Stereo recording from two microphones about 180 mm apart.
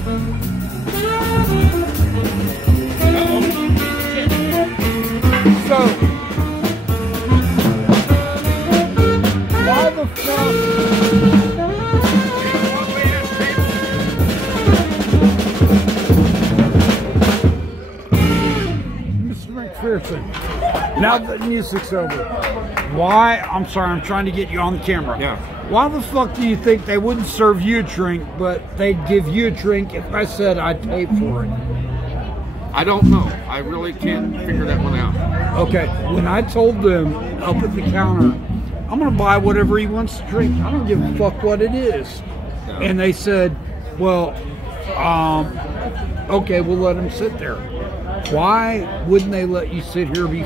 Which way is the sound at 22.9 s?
5° right (ahead or behind).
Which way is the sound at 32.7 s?
10° right (ahead or behind).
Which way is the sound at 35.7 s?
Centre (ahead or behind).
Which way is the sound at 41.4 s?
5° left (ahead or behind).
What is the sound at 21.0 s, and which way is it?
Speech, 15° right (ahead or behind).